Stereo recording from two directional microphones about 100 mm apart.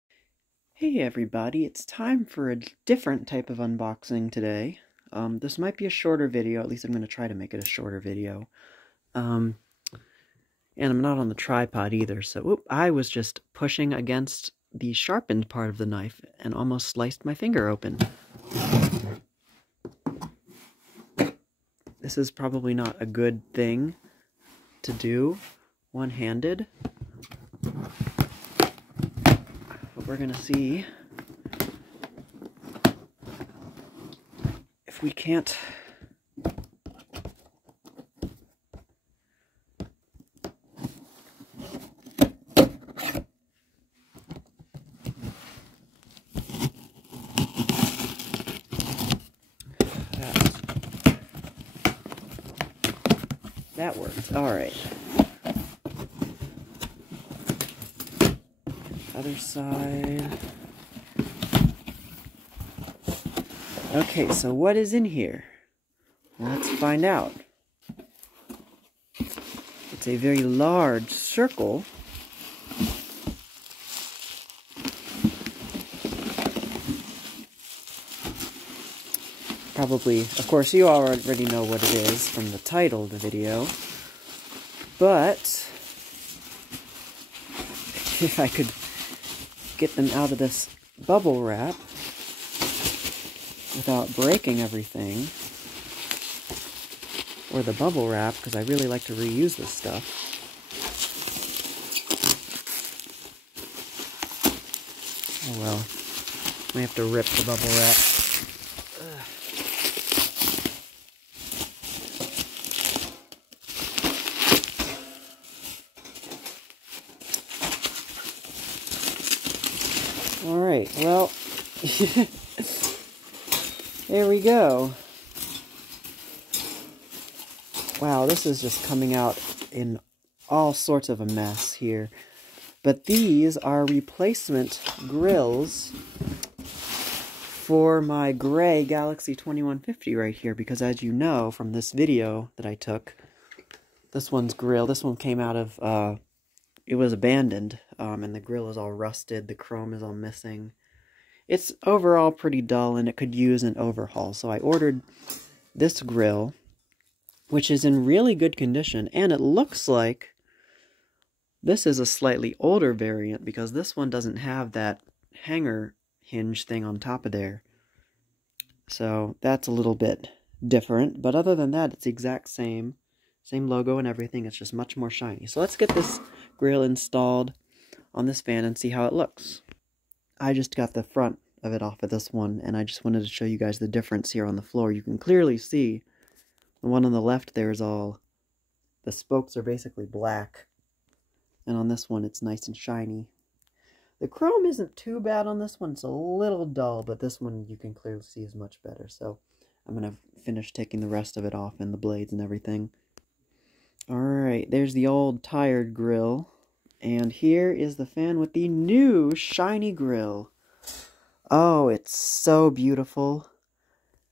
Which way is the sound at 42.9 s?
65° right (ahead or behind).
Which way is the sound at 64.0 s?
25° right (ahead or behind).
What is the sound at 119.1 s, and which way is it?
Typewriter, 85° right.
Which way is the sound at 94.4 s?
30° right (ahead or behind).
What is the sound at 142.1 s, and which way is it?
Speech, 5° right (ahead or behind).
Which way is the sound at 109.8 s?
25° right (ahead or behind).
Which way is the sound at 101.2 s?
90° right.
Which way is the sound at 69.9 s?
15° right (ahead or behind).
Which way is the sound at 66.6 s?
15° right (ahead or behind).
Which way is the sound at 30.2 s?
15° right (ahead or behind).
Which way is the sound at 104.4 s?
45° right (ahead or behind).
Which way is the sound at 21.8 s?
30° right (ahead or behind).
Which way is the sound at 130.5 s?
40° right (ahead or behind).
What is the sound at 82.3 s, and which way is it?
Speech, 20° right (ahead or behind).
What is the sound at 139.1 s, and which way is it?
Speech, 15° right (ahead or behind).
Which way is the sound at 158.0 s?
70° right (ahead or behind).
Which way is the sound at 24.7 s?
40° right (ahead or behind).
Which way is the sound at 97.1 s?
10° right (ahead or behind).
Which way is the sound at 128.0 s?
35° right (ahead or behind).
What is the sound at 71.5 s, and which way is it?
Speech, 10° right (ahead or behind).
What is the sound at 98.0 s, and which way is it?
Speech, 20° right (ahead or behind).